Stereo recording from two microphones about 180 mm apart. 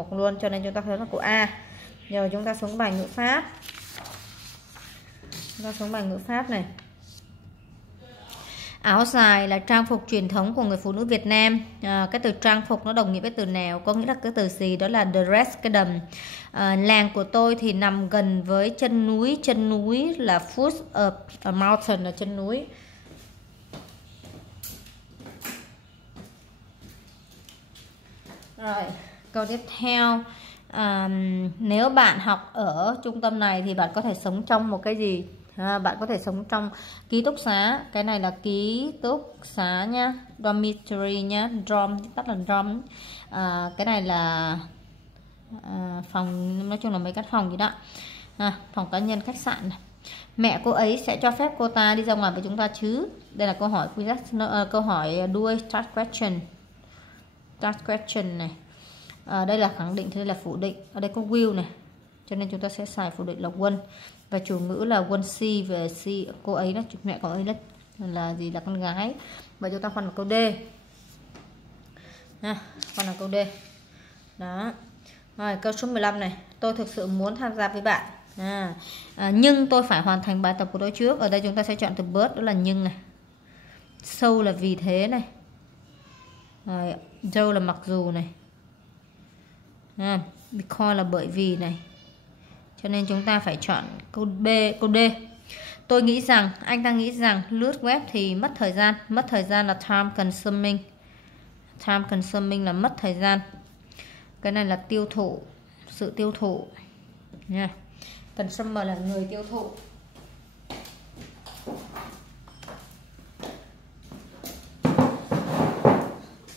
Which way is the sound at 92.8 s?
50° left (ahead or behind).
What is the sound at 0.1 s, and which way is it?
A woman's voice, 10° left (ahead or behind).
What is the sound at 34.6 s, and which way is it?
A woman's voice, 10° left (ahead or behind).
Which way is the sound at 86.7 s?
50° left (ahead or behind).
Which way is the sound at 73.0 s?
Centre (ahead or behind).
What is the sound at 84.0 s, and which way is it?
A woman's voice, 50° left (ahead or behind).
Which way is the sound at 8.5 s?
45° left (ahead or behind).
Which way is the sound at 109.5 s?
45° right (ahead or behind).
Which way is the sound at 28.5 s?
25° right (ahead or behind).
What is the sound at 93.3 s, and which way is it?
A woman's voice, 50° left (ahead or behind).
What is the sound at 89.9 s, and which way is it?
A woman's voice, 50° left (ahead or behind).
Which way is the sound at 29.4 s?
25° left (ahead or behind).